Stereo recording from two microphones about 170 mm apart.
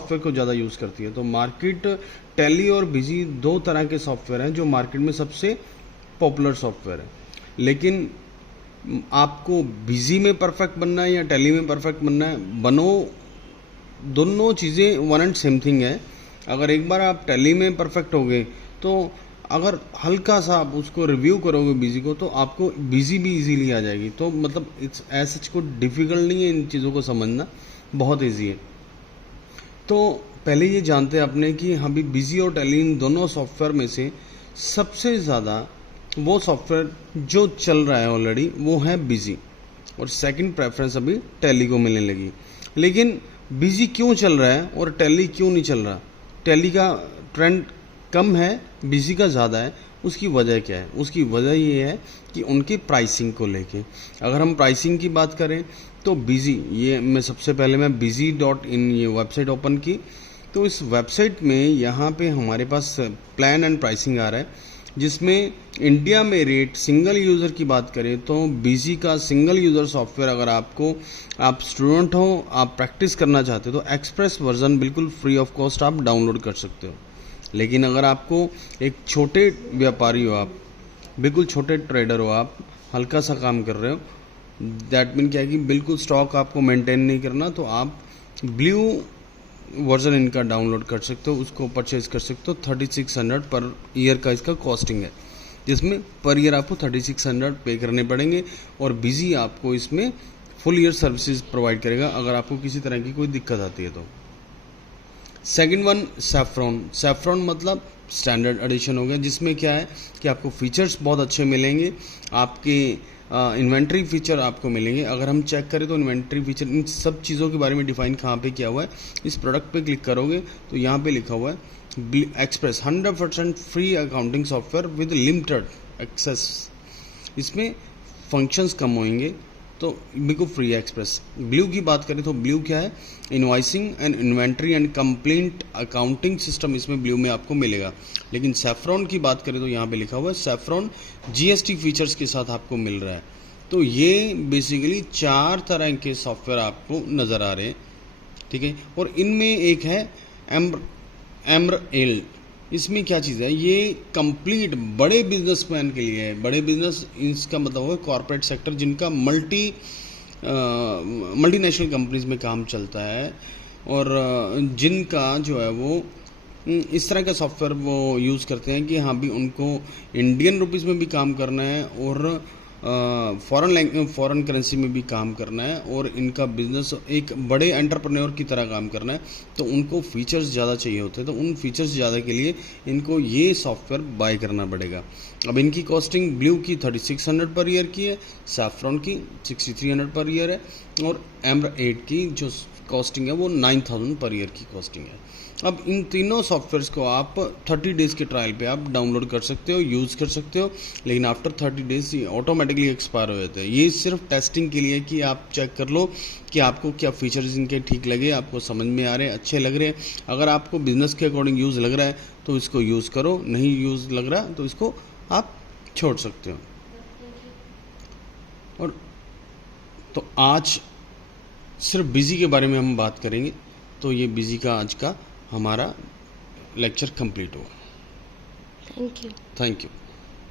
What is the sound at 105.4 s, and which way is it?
A man's voice, 75° left (ahead or behind).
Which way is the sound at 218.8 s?
60° left (ahead or behind).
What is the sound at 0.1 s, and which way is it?
A man's voice, 90° left.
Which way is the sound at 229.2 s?
65° left (ahead or behind).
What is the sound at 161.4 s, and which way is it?
A man's voice, 60° left (ahead or behind).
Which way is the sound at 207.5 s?
60° left (ahead or behind).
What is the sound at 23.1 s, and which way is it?
A man's voice, 90° left.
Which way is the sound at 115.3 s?
70° left (ahead or behind).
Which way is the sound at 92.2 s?
75° left (ahead or behind).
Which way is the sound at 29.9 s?
90° left.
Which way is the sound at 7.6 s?
90° left.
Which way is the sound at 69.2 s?
85° left.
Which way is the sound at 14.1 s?
90° left.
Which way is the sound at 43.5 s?
90° left.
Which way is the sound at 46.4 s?
85° left.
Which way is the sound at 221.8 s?
60° left (ahead or behind).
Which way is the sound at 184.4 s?
65° left (ahead or behind).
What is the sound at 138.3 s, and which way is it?
A man's voice, 60° left (ahead or behind).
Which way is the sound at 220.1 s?
60° left (ahead or behind).